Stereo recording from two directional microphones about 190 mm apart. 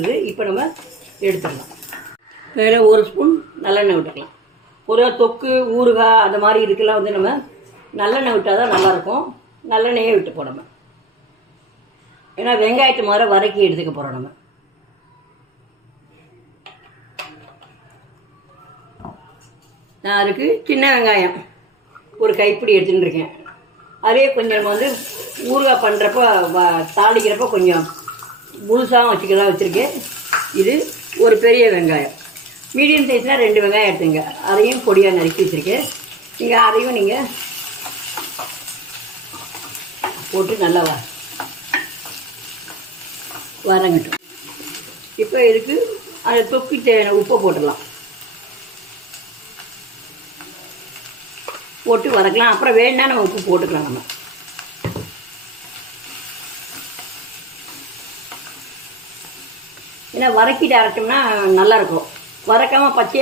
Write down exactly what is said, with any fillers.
இப்போ நம்ம எடுத்துடலாம். வேறு ஒரு ஸ்பூன் நல்லெண்ணெய் விட்டுக்கலாம். பொதுவாக தொக்கு ஊறுகாய் அந்த மாதிரி இதுக்கெல்லாம் வந்து நம்ம நல்லெண்ணெய் விட்டால் தான் நல்லாயிருக்கும். நல்லெண்ணெயே விட்டுப்போம் நம்ம, ஏன்னா வெங்காயத்தை மாதிரி வதக்கி எடுத்துக்க போகிறோம் நம்ம. நான் அதுக்கு சின்ன வெங்காயம் ஒரு கைப்பிடி எடுத்துகிட்டு இருக்கேன். அதே கொஞ்சம் நம்ம வந்து ஊறுகாய் பண்ணுறப்ப தாளிக்கிறப்ப கொஞ்சம் முழுசாகவும் வச்சுக்கலாம் வச்சுருக்கேன். இது ஒரு பெரிய வெங்காயம், மீடியம் சைஸ்னால் ரெண்டு வெங்காயம் எடுத்துங்க. அதையும் பொடியாக நறுக்கி வச்சுருக்கேன். நீங்கள் அதையும் நீங்கள் போட்டு நல்லா வ வரங்கட்டும். இப்போ இதுக்கு அந்த தொக்கு தேவையான உப்பை போட்டுடலாம், போட்டு வதக்கலாம். அப்புறம் வேணுன்னா நம்ம உப்பு போட்டுக்கலாம். நம்ம ஏன்னா வதக்கிட்டு அரைச்சோம்னா நல்லாயிருக்கும். வதக்காமல் பச்சையாக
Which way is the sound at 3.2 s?
55° right (ahead or behind).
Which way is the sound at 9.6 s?
40° right (ahead or behind).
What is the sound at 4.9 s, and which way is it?
A man's voice, 35° right (ahead or behind).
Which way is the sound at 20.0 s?
65° right (ahead or behind).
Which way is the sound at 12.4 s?
35° right (ahead or behind).